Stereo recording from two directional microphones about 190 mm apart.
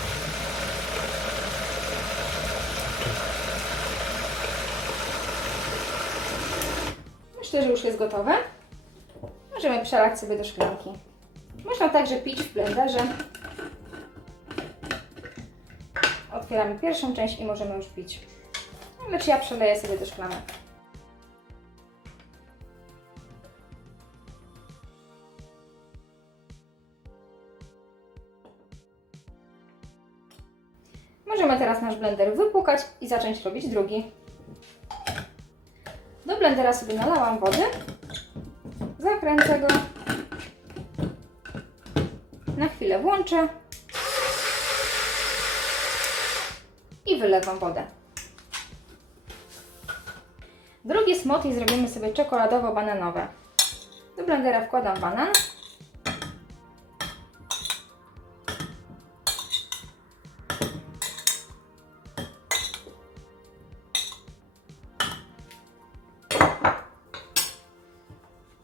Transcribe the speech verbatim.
Myślę, że już jest gotowe. Możemy przelać sobie do szklanki. Można także pić w blenderze. Otwieramy pierwszą część i możemy już pić. Lecz ja przeleję sobie do szklanek. Możemy teraz nasz blender wypłukać i zacząć robić drugi. Do blendera sobie nalałam wody. Zakręcę go. Na chwilę włączę. I wylewam wodę. Drugi smoothie zrobimy sobie czekoladowo-bananowe. Do blendera wkładam banan.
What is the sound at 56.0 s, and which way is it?
Dishes, centre (ahead or behind).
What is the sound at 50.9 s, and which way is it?
Speech, 15° right (ahead or behind).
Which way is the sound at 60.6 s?
Centre (ahead or behind).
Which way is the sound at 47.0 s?
15° right (ahead or behind).